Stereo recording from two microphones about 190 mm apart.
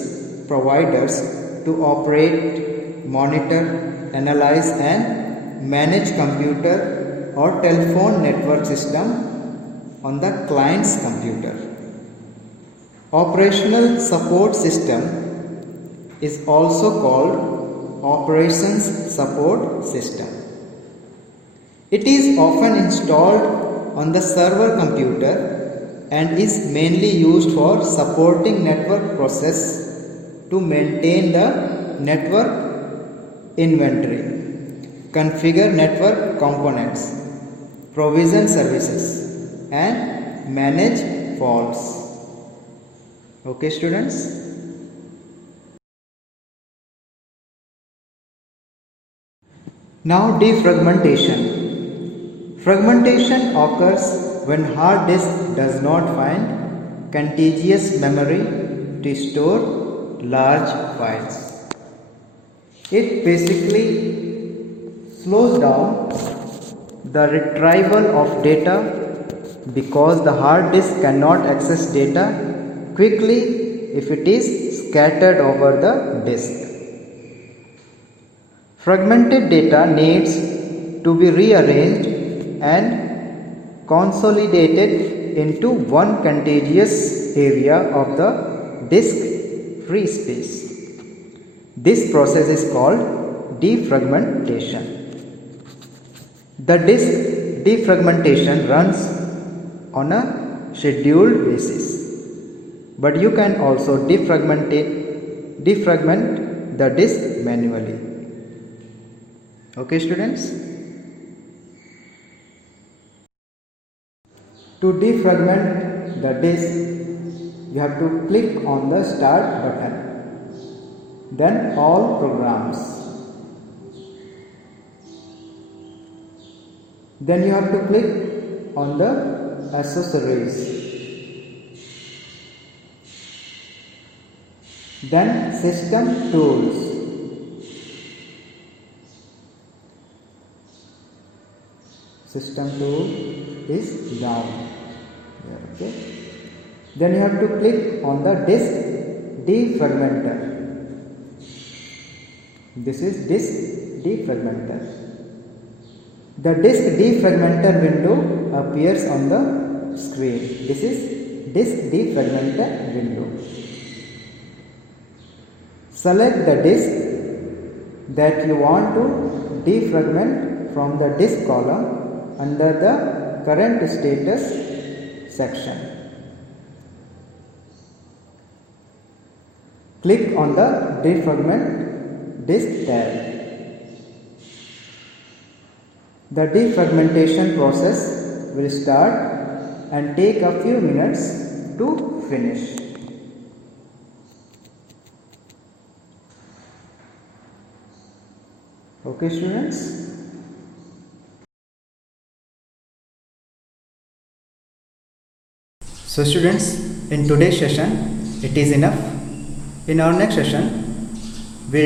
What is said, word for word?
providers to operate, monitor, analyze and manage computer or telephone network system on the client's computer. Operational support system is also called operations support system. It is often installed on the server computer and is mainly used for supporting network process to maintain the network inventory, configure network components, provision services and manage faults. Okay students? Now defragmentation. Fragmentation occurs when hard disk does not find contiguous memory to store large files. It basically slows down the retrieval of data because the hard disk cannot access data quickly if it is scattered over the disk. Fragmented data needs to be rearranged and consolidated into one contiguous area of the disk free space. This process is called defragmentation. The disk defragmentation runs on a scheduled basis, but you can also defragment it, defragment the disk manually. Okay students? To defragment the disk, you have to click on the start button, then all programs. Then you have to click on the accessories. Then system tools. System tool is down. Okay. Then you have to click on the disk defragmenter. This is disk defragmenter. The disk defragmenter window appears on the screen. This is disk defragmenter window. Select the disk that you want to defragment from the disk column under the current status section. Click on the defragment disk tab. The defragmentation process will start and take a few minutes to finish. Okay students? So students, in today's session it is enough. In our next session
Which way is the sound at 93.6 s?
25° left (ahead or behind).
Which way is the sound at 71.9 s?
25° left (ahead or behind).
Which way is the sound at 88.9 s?
25° left (ahead or behind).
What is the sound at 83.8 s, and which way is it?
Speech, 20° left (ahead or behind).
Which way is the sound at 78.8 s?
25° left (ahead or behind).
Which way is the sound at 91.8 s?
25° left (ahead or behind).